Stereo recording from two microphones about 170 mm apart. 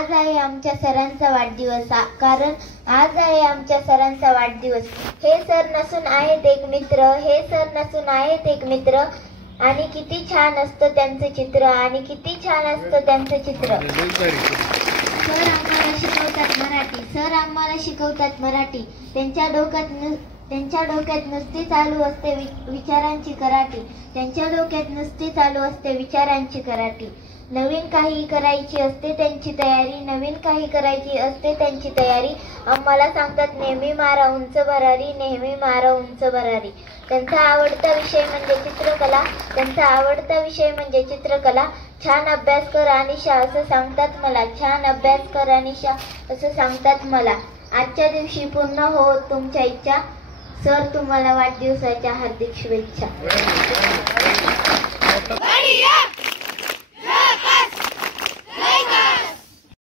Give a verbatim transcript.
आज आहे आमच्या सरांचा वाढदिवस, कारण आज आहे आमच्या सरांचा वाढदिवस. हे सर नसून आहेत एक मित्र, हे सर नसून आहेत एक मित्र, आणि किती छान असतं त्यांचं चित्र, आणि किती छान असतं त्यांचं चित्र. सर आम्हाला शिकवतात मराठी, सर आम्हाला शिकवतात मराठी. त्यांच्या डोक्यात त्यांच्या डोक्यात नुसती चालू असते विचारांची कराटी, त्यांच्या डोक्यात नुसती चालू असते विचारांची कराटी. नवीन काही करायची असते त्यांची तयारी, नवीन काही करायची असते त्यांची तयारी. आम्हाला सांगतात नेहमी मारा उंच भरारी, नेहमी मारा उंच भरारी. त्यांचा आवडता विषय म्हणजे चित्रकला, त्यांचा आवडता विषय म्हणजे चित्रकला. छान अभ्यास कर अनिशा असं सांगतात मला, छान अभ्यास कर अनिशा असं सांगतात मला. आजच्या दिवशी पूर्ण हो तुमच्या इच्छा, सर तुम्हाला वाढदिवसाच्या हार्दिक शुभेच्छा.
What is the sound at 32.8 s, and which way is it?
A child's voice, 60° right (ahead or behind).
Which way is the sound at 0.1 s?
45° right (ahead or behind).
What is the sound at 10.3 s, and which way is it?
A child's voice, 50° right (ahead or behind).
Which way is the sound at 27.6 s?
45° right (ahead or behind).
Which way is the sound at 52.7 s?
50° right (ahead or behind).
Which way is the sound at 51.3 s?
60° right (ahead or behind).